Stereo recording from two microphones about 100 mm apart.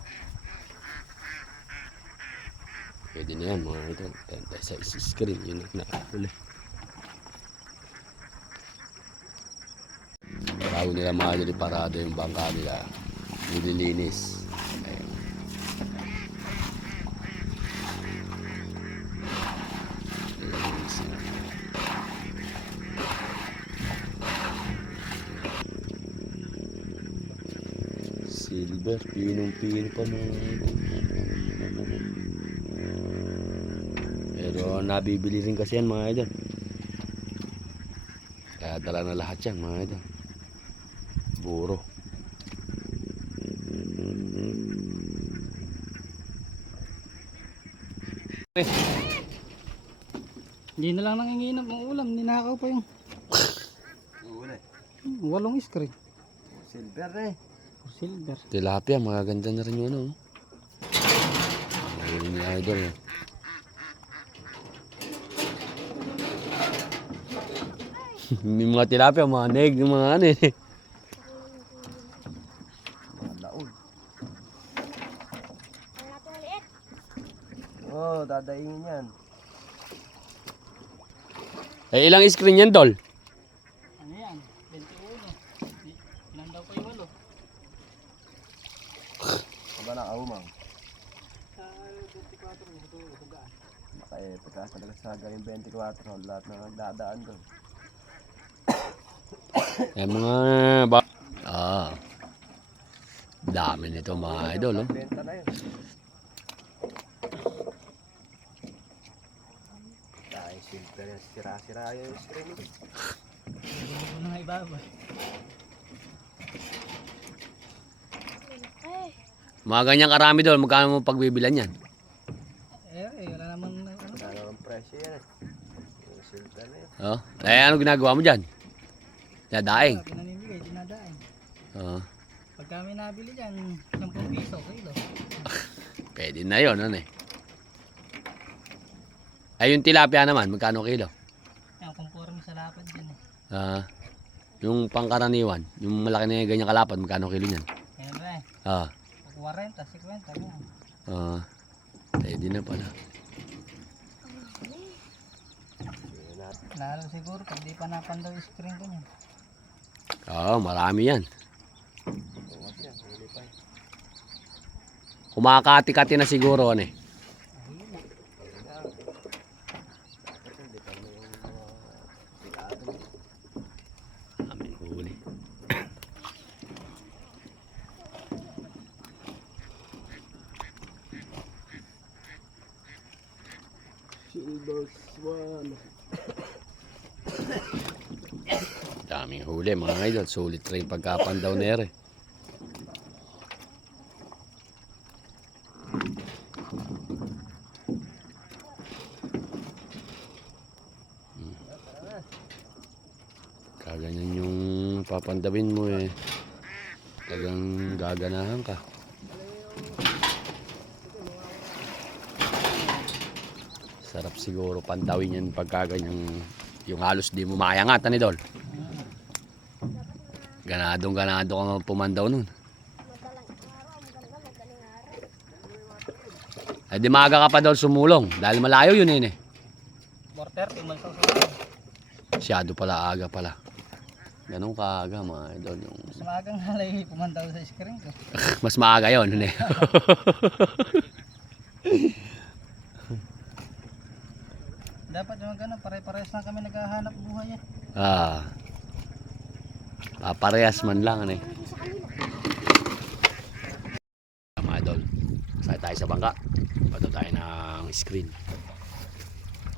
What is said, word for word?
Pwede na yan mga idol. Ganda sa screen. Yun ang nakahuli. Bago nila mga idol iparado yung bangka nila. Nililinis. Silver, pinong-pino pa mga. Pero nabibili rin kasi yan mga idol. Kaya dala na lahat yan mga idol. Buro. Eh. Hindi na lang nanginginap ng ulam. Ninakaw pa yung walong screen. Silver eh. Silver. Tilapia, magaganda na rin yun ano. Ayun ni idol eh. May mga tilapia, mga neg, mga ano eh. Mga laon. Oh, dadaingin yan. Eh, ilang screen yan, Dol? Ano yan? twenty-one. Ilang daw pa yung walo? Aba na kaumang. Sa twenty-four, hugaan. Makaya, pagkas talaga sa gawing twenty-four, lahat na nagdadaan doon. Eh mga ba ah dami nito mga idol oh. Dahil silver sira-sira yung screen nito. Ano nga ibaba? Mga ganyang karami doon, magkano mo pagbibilan yan? Eh, eh wala namang ano? Wala namang presyo yan eh. Yung silver na yan. Oh, eh ano ginagawa mo dyan? Dinadaing. Pinanimigay, dinadaing. Oo. Pag kami nabili dyan, ten piso kilo. Pwede na yun, ano eh. Ay, yung tilapia naman, magkano kilo? Yan, kumpura mo sa lapad dyan eh. Ah, yung pangkaraniwan, yung malaki na yung ganyang kalapad, magkano kilo niyan? Yan ba eh. Ah. forty, fifty, yan. Ah, pwede na pala. Lalo siguro, pag di pa napandaw yung screen ko niyan. Oo, oh, marami yan. Kumakati-kati na siguro ano eh. Aming huli. Silver swan. Daming huli mga idol, sulit rin pagkapandaw na ere. Hmm. Kaganyan yung papandawin mo eh. Talagang gaganahan ka. Sarap siguro pandawin yan pagkaganyan yung halos di mo makayangatan idol. Ganadong ganado ka pumandaw nun. Ay di maaga ka pa daw sumulong. Dahil malayo yun yun eh. four thirty malsaw sa Masyado pala aga pala. Ganun ka aga mga idol. Yung... Mas maagang halay pumandaw sa screen ko. Mas maaga yun. Dapat yung gano'n, pare-parehas lang kami naghahanap buhay eh. Ah. Paparehas man lang ano eh. Mga idol, sakay tayo sa bangka. Pato tayo ng screen.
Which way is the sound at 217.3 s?
20° left (ahead or behind).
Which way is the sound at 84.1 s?
30° left (ahead or behind).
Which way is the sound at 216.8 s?
30° left (ahead or behind).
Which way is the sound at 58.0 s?
40° left (ahead or behind).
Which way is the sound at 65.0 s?
65° left (ahead or behind).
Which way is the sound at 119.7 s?
10° left (ahead or behind).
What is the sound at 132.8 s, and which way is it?
Speech, 40° left (ahead or behind).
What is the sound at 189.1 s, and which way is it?
Speech, 10° left (ahead or behind).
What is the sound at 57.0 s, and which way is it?
Speech, 15° right (ahead or behind).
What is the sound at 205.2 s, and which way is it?
Speech, 15° left (ahead or behind).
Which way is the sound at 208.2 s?
20° left (ahead or behind).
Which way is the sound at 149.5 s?
40° left (ahead or behind).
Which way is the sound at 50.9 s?
45° left (ahead or behind).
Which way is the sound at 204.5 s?
30° left (ahead or behind).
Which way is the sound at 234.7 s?
35° right (ahead or behind).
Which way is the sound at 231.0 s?
25° left (ahead or behind).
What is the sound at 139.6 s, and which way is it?
Speech, centre (ahead or behind).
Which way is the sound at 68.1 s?
40° left (ahead or behind).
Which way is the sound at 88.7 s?
35° left (ahead or behind).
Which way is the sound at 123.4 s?
45° left (ahead or behind).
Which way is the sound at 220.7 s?
5° right (ahead or behind).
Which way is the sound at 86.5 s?
40° left (ahead or behind).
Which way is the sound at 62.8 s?
60° left (ahead or behind).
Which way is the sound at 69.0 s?
20° left (ahead or behind).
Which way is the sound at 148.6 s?
15° left (ahead or behind).